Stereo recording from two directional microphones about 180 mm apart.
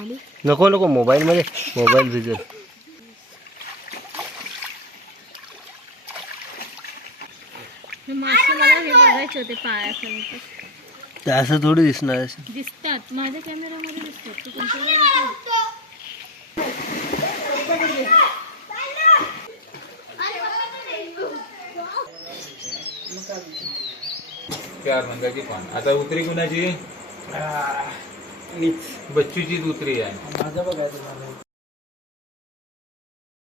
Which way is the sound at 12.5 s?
45° right (ahead or behind).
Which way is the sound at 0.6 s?
15° right (ahead or behind).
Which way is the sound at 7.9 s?
65° right (ahead or behind).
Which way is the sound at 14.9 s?
40° right (ahead or behind).